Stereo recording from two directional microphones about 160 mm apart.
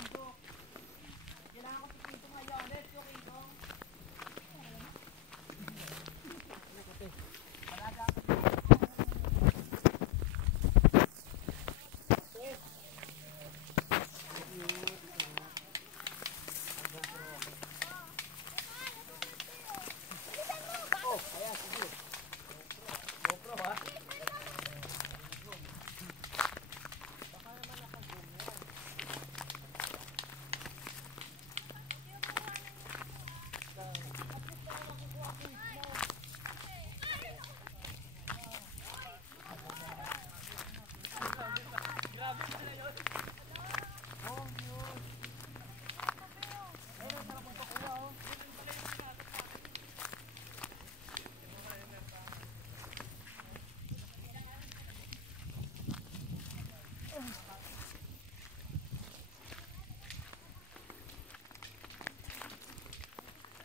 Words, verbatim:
Kailangan ko si Tito ngayon. Let's go, Tito. Malaga ako.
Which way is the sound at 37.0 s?
30° right (ahead or behind).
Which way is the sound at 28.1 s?
5° left (ahead or behind).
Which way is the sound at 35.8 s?
50° right (ahead or behind).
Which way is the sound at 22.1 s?
10° left (ahead or behind).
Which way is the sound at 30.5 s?
35° right (ahead or behind).